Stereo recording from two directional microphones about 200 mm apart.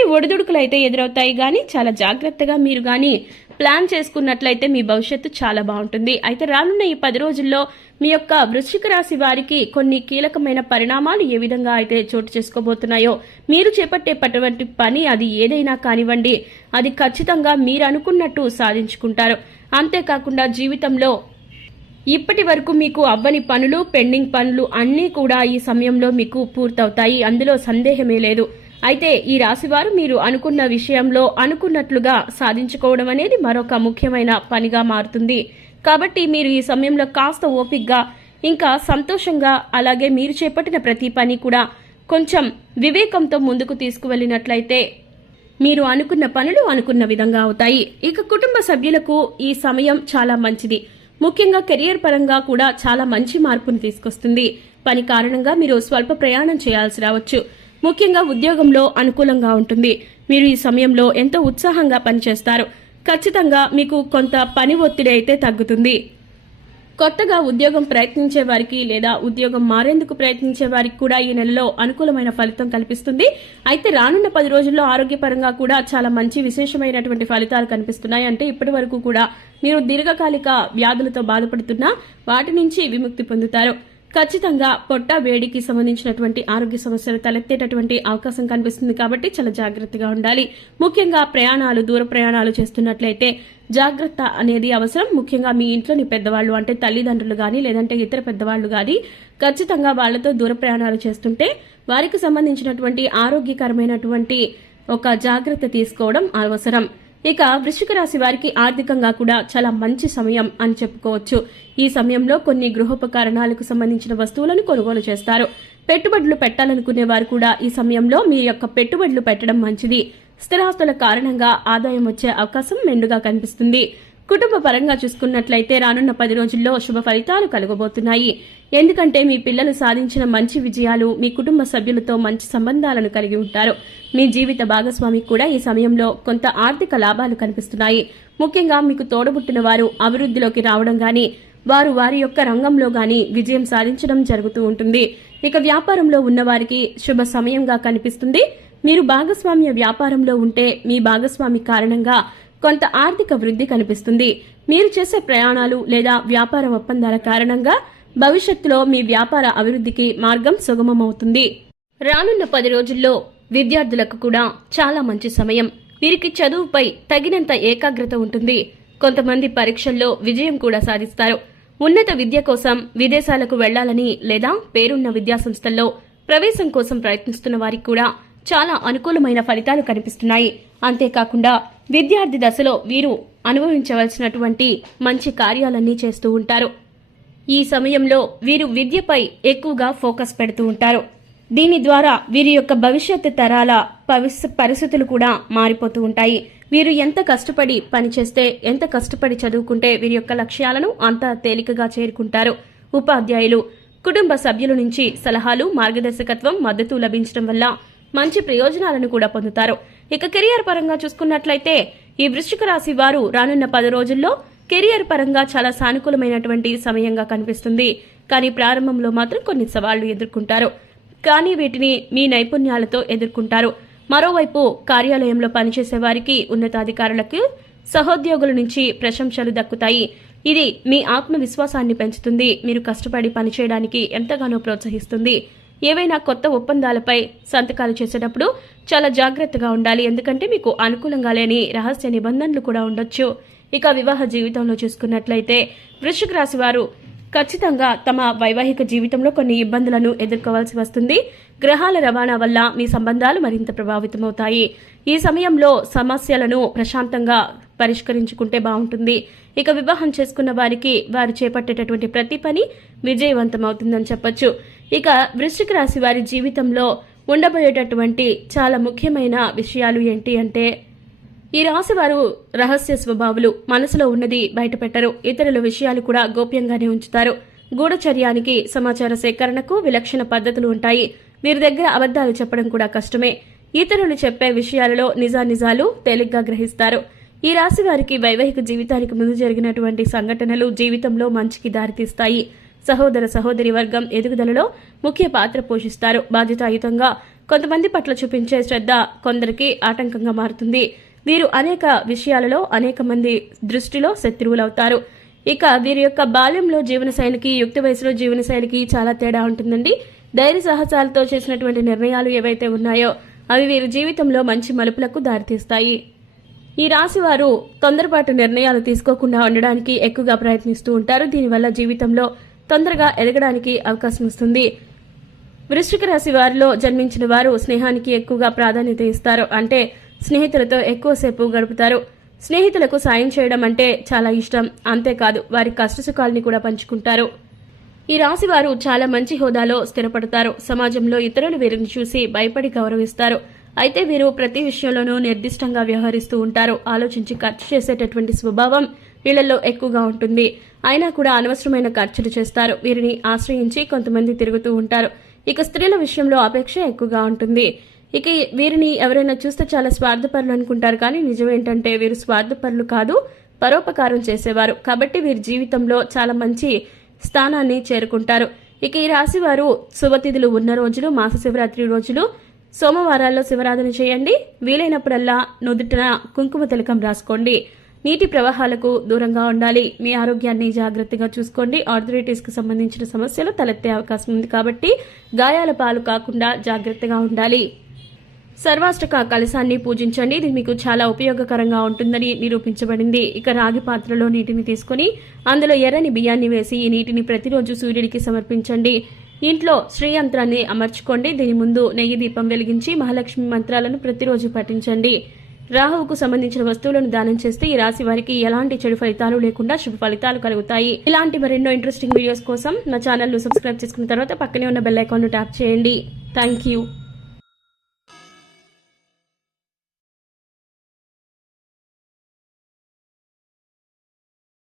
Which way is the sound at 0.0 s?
5° left (ahead or behind).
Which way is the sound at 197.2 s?
25° right (ahead or behind).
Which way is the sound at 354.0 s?
15° right (ahead or behind).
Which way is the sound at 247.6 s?
5° left (ahead or behind).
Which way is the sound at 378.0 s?
10° right (ahead or behind).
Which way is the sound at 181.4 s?
5° left (ahead or behind).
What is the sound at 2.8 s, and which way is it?
A woman's voice, 10° right (ahead or behind).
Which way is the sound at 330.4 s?
15° right (ahead or behind).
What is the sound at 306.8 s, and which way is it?
A woman's voice, centre (ahead or behind).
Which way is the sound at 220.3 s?
15° right (ahead or behind).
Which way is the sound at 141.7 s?
15° right (ahead or behind).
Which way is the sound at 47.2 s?
40° right (ahead or behind).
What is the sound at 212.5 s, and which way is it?
A woman's voice, 5° right (ahead or behind).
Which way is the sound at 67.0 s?
20° right (ahead or behind).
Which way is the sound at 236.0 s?
Centre (ahead or behind).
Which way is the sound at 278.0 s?
10° right (ahead or behind).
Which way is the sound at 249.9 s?
15° right (ahead or behind).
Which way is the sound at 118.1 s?
20° right (ahead or behind).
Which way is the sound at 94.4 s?
25° right (ahead or behind).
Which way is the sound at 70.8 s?
20° right (ahead or behind).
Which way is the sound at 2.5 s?
25° right (ahead or behind).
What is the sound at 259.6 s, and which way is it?
A woman's voice, 5° right (ahead or behind).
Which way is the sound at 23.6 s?
15° right (ahead or behind).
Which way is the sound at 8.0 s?
15° right (ahead or behind).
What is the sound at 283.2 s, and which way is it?
A woman's voice, 15° right (ahead or behind).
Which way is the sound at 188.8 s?
10° right (ahead or behind).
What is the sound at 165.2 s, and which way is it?
A woman's voice, 5° right (ahead or behind).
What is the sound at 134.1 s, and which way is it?
A woman's voice, 10° right (ahead or behind).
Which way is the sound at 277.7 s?
Centre (ahead or behind).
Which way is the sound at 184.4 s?
15° right (ahead or behind).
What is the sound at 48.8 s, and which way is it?
A woman's voice, 35° right (ahead or behind).